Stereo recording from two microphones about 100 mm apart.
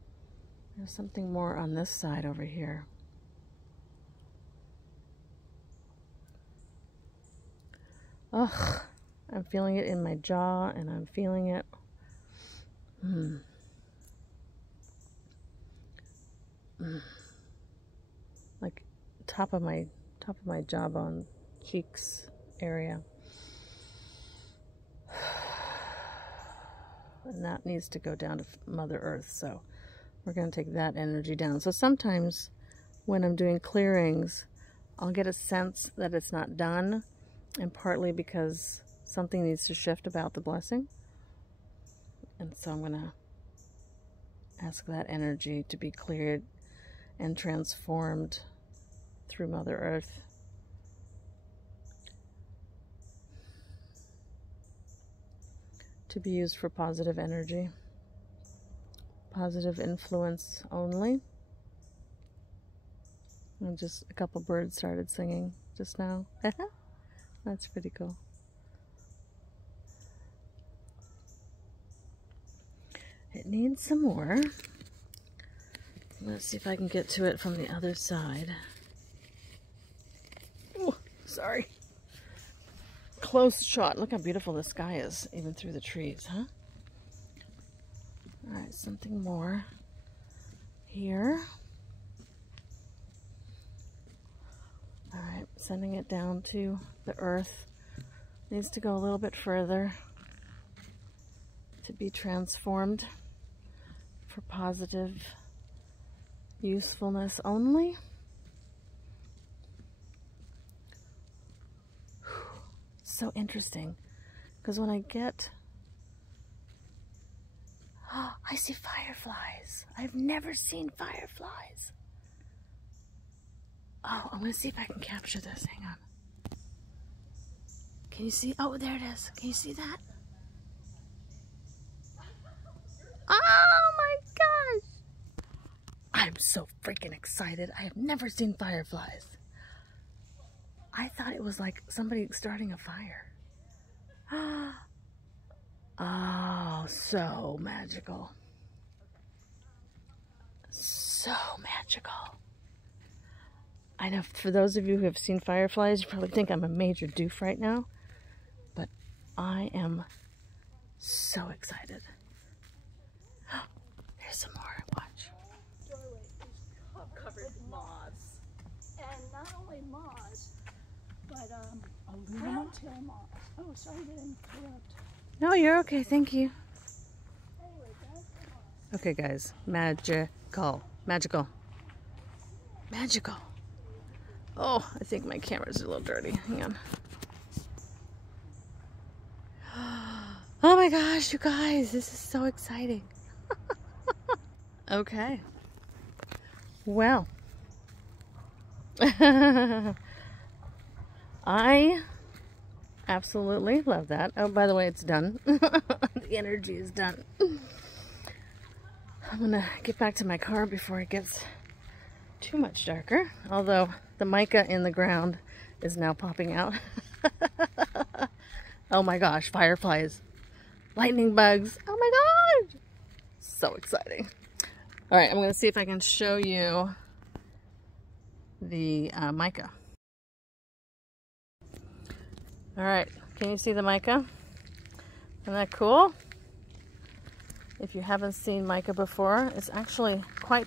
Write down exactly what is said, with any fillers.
There's something more on this side over here. Ugh, I'm feeling it in my jaw, and I'm feeling it. Hmm. Mm. Like top of my top of my jawbone, cheeks area. And that needs to go down to Mother Earth, so we're going to take that energy down. So sometimes when I'm doing clearings, I'll get a sense that it's not done, and partly because something needs to shift about the blessing. And so I'm going to ask that energy to be cleared and transformed through Mother Earth. To be used for positive energy, positive influence only. And just a couple birds started singing just now. That's pretty cool. It needs some more. Let's see if I can get to it from the other side. Oh, sorry. Close shot. Look how beautiful the sky is, even through the trees, huh? All right, something more here. All right, sending it down to the earth. Needs to go a little bit further to be transformed for positive usefulness only. So interesting, because when I get, oh, I see fireflies. I've never seen fireflies. Oh, I'm going to see if I can capture this. Hang on. Can you see? Oh, there it is. Can you see that? Oh my gosh. I'm so freaking excited. I have never seen fireflies. I thought it was like somebody starting a fire. Oh, so magical. So magical. I know for those of you who have seen fireflies, you probably think I'm a major doof right now, but I am so excited. There's some more. Watch. Doorway is covered with moths. And not only moths, but um, brown-tail moths. Oh, sorry to interrupt. No, you're okay. Thank you. Anyway, that's the moths. Okay, guys. Magical. Magical. Magical. Oh, I think my camera's a little dirty. Hang on. Oh my gosh, you guys. This is so exciting. Okay. Well. I absolutely love that. Oh, by the way, it's done. The energy is done. I'm gonna get back to my car before it gets too much darker. Although the mica in the ground is now popping out. Oh my gosh, fireflies, lightning bugs. Oh my god, so exciting. All right, I'm gonna see if I can show you the uh, mica. All right, can you see the mica? Isn't that cool? If you haven't seen mica before, it's actually quite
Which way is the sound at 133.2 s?
15° right (ahead or behind).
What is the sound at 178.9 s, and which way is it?
Speech, 5° left (ahead or behind).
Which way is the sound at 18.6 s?
30° left (ahead or behind).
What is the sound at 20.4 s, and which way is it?
Speech, 45° left (ahead or behind).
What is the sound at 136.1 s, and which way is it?
A woman's voice, 15° left (ahead or behind).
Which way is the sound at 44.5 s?
25° left (ahead or behind).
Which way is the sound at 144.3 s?
20° left (ahead or behind).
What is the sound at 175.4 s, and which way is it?
Speech, 15° left (ahead or behind).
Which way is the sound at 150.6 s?
25° left (ahead or behind).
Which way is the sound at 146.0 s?
20° left (ahead or behind).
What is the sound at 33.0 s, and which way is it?
Speech, 35° left (ahead or behind).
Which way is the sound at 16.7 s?
40° left (ahead or behind).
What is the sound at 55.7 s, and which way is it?
Speech, 35° left (ahead or behind).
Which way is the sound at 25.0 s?
25° left (ahead or behind).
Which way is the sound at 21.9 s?
25° left (ahead or behind).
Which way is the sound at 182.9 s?
Centre (ahead or behind).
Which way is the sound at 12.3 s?
35° left (ahead or behind).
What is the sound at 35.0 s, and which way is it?
A woman's voice, 15° left (ahead or behind).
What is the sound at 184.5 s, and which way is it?
Speech, 5° left (ahead or behind).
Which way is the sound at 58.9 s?
30° left (ahead or behind).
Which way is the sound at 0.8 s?
25° left (ahead or behind).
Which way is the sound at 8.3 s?
30° left (ahead or behind).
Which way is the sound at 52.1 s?
25° left (ahead or behind).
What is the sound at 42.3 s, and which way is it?
A woman's voice, 25° left (ahead or behind).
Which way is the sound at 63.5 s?
40° left (ahead or behind).